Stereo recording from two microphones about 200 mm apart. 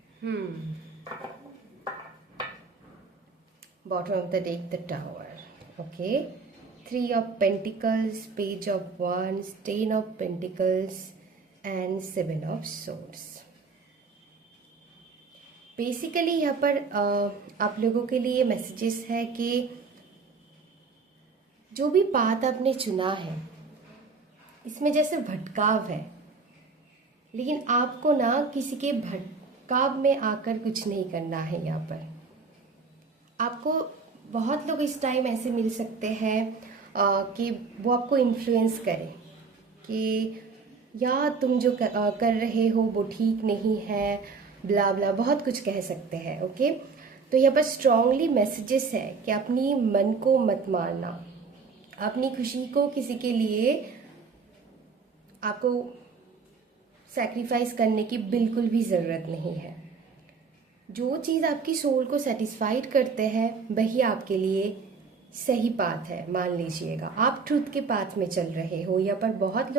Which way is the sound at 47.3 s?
45° right (ahead or behind).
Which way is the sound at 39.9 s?
45° right (ahead or behind).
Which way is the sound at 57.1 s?
45° right (ahead or behind).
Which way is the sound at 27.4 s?
40° right (ahead or behind).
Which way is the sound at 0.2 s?
60° right (ahead or behind).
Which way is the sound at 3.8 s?
50° right (ahead or behind).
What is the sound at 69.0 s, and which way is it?
A woman's voice, 50° right (ahead or behind).